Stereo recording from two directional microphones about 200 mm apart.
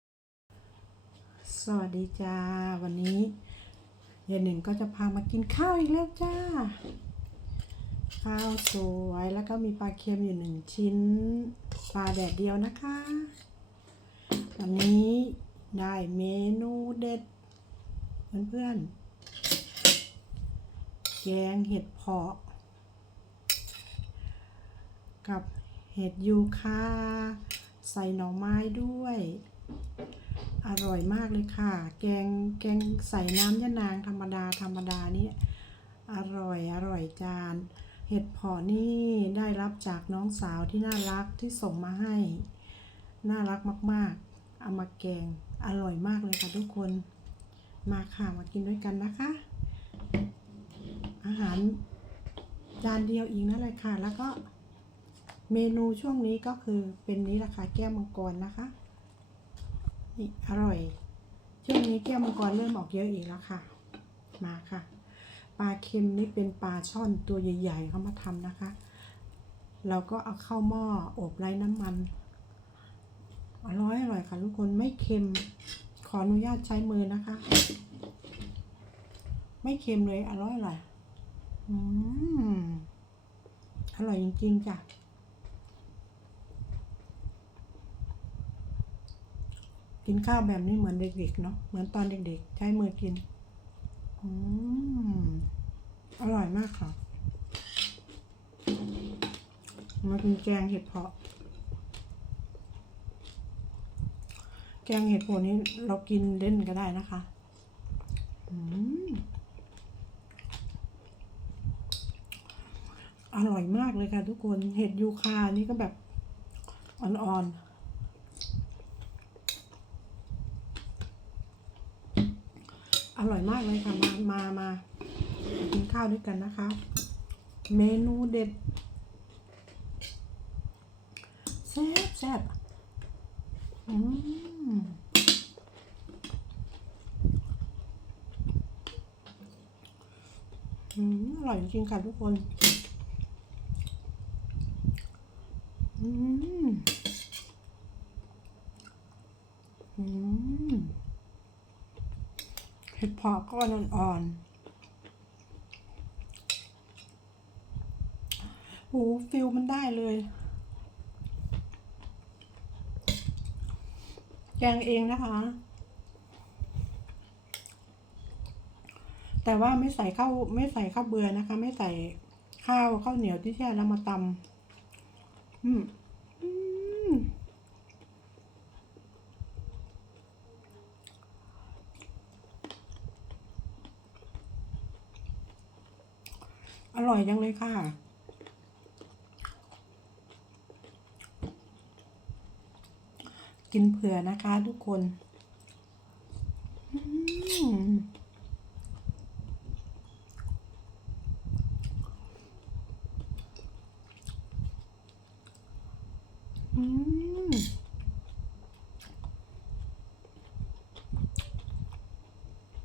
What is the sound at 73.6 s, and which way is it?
A woman's voice, 20° left (ahead or behind).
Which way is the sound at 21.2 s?
20° left (ahead or behind).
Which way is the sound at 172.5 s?
15° left (ahead or behind).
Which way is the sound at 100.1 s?
15° left (ahead or behind).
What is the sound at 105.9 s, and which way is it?
A woman's voice, 15° left (ahead or behind).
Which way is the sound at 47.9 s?
20° left (ahead or behind).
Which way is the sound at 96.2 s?
20° left (ahead or behind).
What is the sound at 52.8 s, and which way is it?
Speech, 20° left (ahead or behind).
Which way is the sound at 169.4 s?
20° left (ahead or behind).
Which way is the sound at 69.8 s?
20° left (ahead or behind).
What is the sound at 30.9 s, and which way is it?
Speech, 20° left (ahead or behind).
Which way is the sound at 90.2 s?
20° left (ahead or behind).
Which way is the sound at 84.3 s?
15° left (ahead or behind).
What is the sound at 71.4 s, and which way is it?
A woman's voice, 20° left (ahead or behind).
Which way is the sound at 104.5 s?
20° left (ahead or behind).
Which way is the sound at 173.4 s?
15° left (ahead or behind).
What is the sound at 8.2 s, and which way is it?
A woman's voice, 20° left (ahead or behind).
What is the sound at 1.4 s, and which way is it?
A woman's voice, 15° left (ahead or behind).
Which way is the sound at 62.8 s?
15° left (ahead or behind).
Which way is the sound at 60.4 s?
15° left (ahead or behind).